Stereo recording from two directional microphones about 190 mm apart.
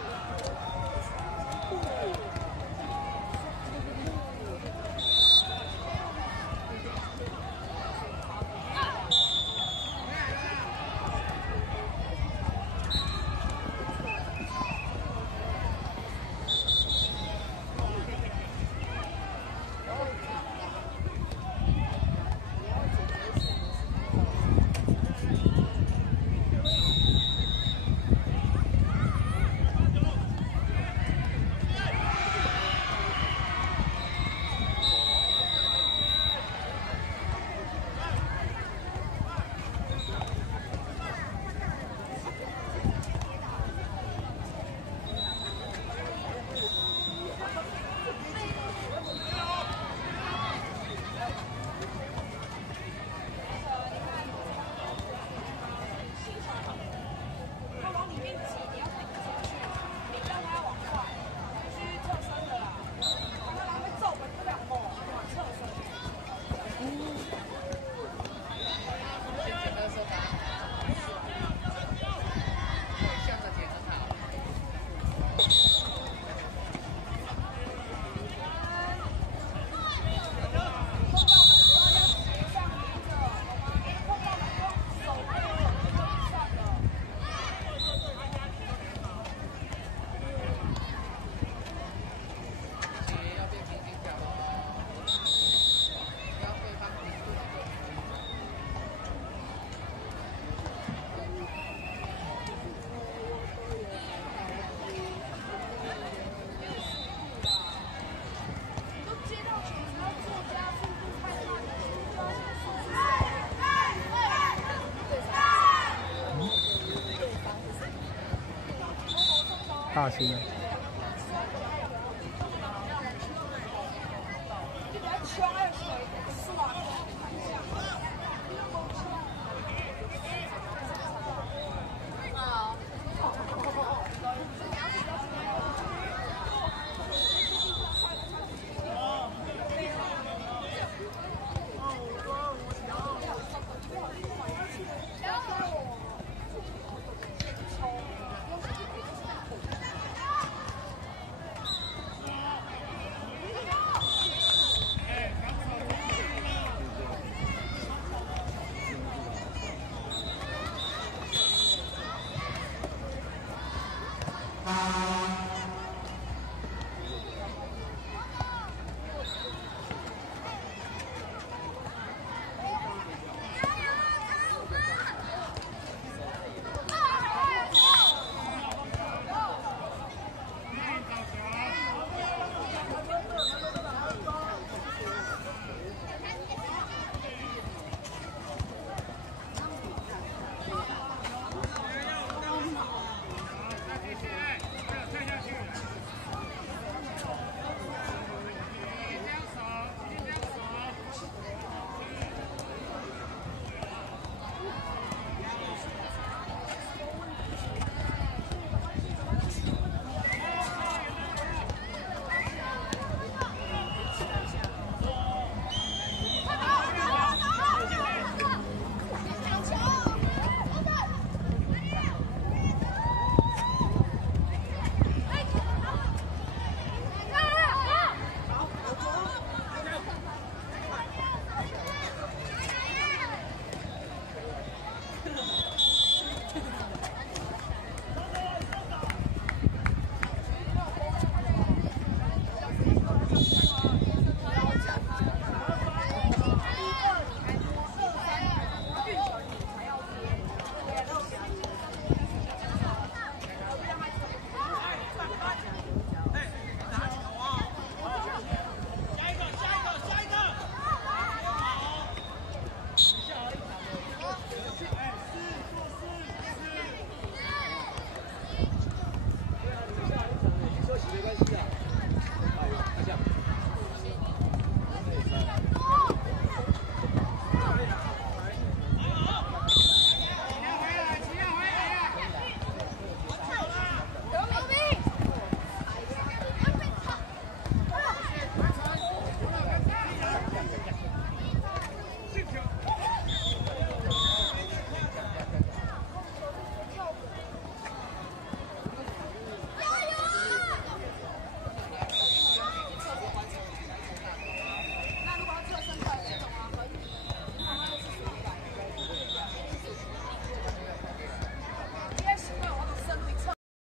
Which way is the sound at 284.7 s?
15° left (ahead or behind).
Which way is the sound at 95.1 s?
50° left (ahead or behind).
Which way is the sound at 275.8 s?
5° right (ahead or behind).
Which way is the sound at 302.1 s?
20° right (ahead or behind).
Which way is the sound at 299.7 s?
25° left (ahead or behind).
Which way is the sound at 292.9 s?
25° right (ahead or behind).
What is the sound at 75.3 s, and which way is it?
Basketball bounce, 50° left (ahead or behind).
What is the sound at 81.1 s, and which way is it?
Fire alarm, 50° left (ahead or behind).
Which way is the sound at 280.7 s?
45° left (ahead or behind).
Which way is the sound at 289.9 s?
45° left (ahead or behind).